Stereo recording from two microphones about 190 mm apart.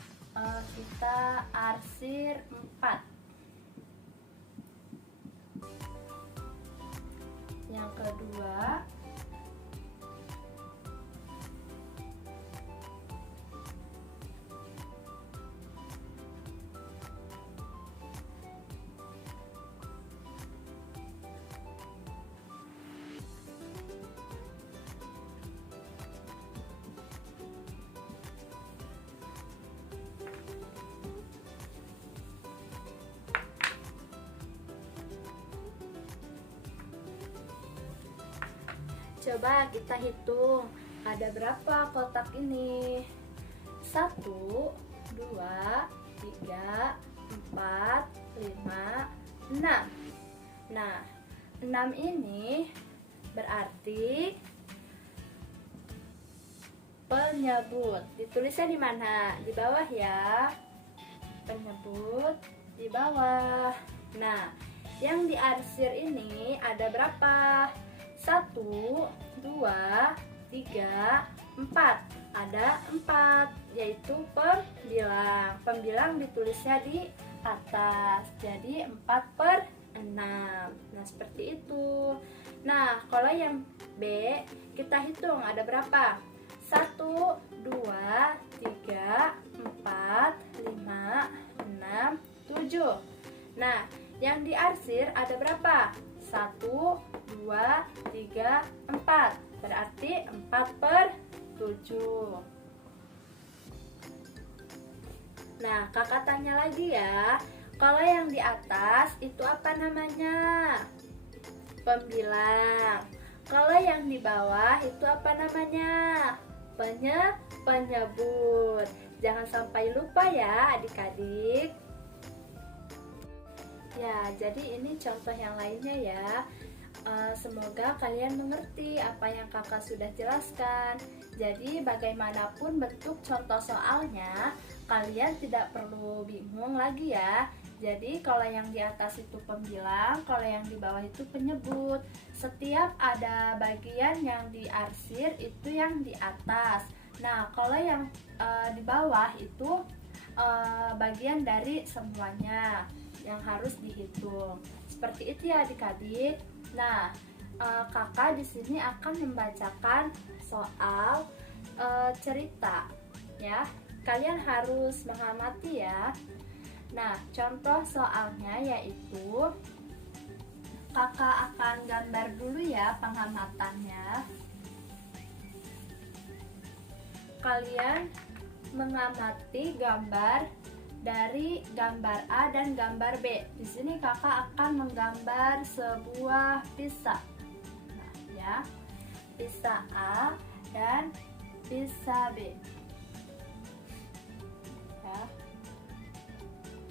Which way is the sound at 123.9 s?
Centre (ahead or behind).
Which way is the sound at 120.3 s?
60° right (ahead or behind).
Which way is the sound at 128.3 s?
55° right (ahead or behind).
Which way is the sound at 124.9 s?
55° right (ahead or behind).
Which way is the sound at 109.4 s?
55° right (ahead or behind).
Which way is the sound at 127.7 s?
55° right (ahead or behind).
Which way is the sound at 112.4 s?
60° right (ahead or behind).